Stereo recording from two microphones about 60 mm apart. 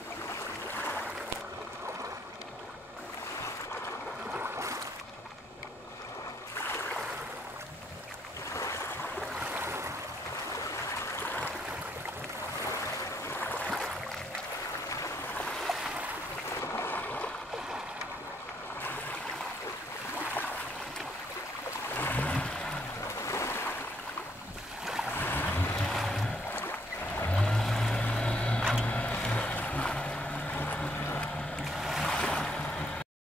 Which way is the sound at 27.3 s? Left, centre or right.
Centre.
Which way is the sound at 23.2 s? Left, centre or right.
Left.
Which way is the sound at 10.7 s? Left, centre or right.
Left.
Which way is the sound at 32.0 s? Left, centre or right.
Centre.